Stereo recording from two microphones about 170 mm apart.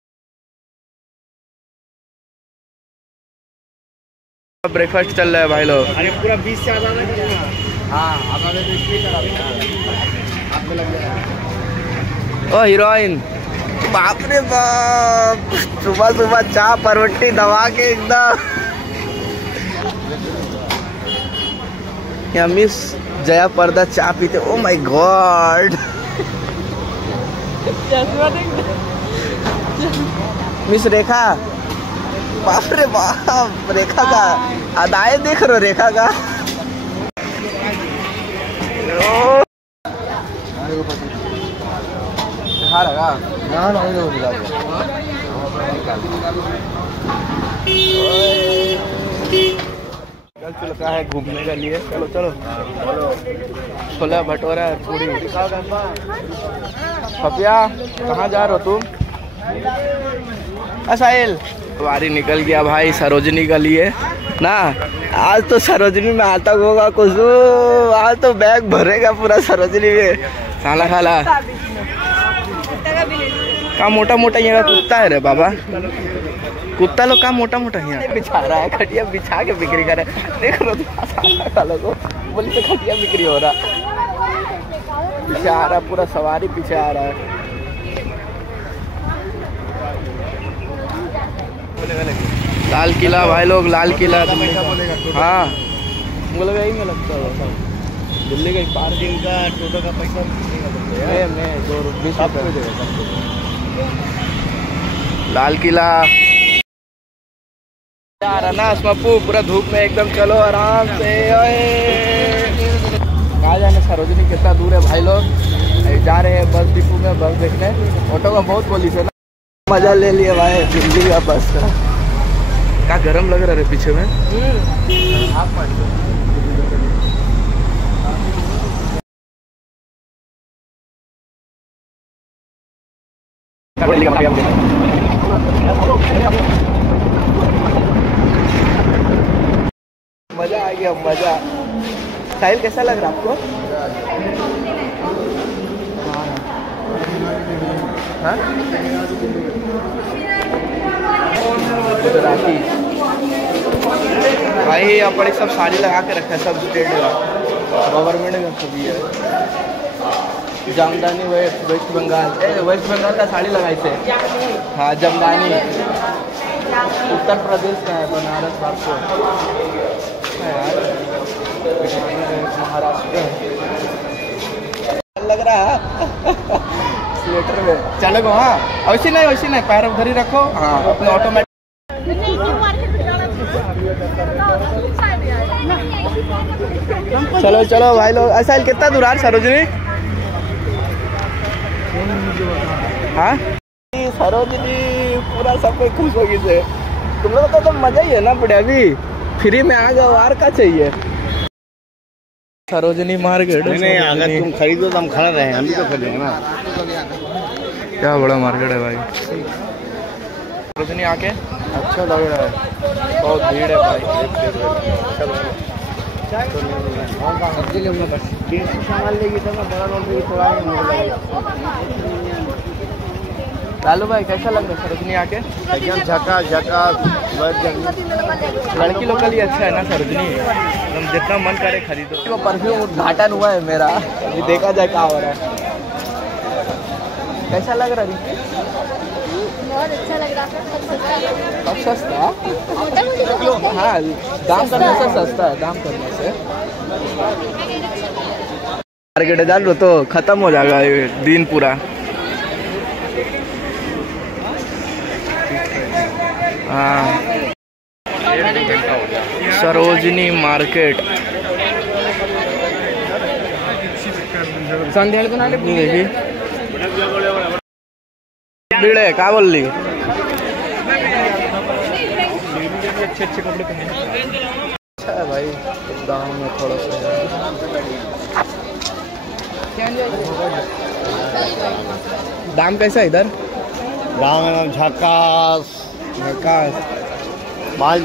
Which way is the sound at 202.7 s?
20° left (ahead or behind).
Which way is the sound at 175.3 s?
45° left (ahead or behind).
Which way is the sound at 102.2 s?
30° left (ahead or behind).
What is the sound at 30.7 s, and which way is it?
Speech, 25° left (ahead or behind).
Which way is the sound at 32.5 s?
20° left (ahead or behind).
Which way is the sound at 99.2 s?
50° left (ahead or behind).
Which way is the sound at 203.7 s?
85° left.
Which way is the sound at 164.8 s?
5° left (ahead or behind).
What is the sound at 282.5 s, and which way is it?
Speech, 75° left (ahead or behind).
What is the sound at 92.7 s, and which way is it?
Speech, centre (ahead or behind).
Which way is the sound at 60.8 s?
Centre (ahead or behind).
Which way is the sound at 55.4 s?
20° right (ahead or behind).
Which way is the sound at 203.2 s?
35° left (ahead or behind).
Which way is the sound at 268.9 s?
10° left (ahead or behind).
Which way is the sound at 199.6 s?
90° left.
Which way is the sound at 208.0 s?
20° left (ahead or behind).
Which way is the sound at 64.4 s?
30° left (ahead or behind).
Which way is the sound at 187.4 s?
45° left (ahead or behind).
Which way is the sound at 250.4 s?
15° left (ahead or behind).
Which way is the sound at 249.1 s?
30° left (ahead or behind).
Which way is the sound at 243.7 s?
Centre (ahead or behind).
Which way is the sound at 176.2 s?
40° left (ahead or behind).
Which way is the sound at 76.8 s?
25° left (ahead or behind).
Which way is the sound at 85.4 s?
20° left (ahead or behind).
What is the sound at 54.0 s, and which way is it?
Speech, 5° left (ahead or behind).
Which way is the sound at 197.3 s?
20° left (ahead or behind).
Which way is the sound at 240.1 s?
15° left (ahead or behind).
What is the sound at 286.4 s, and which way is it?
Speech, 50° left (ahead or behind).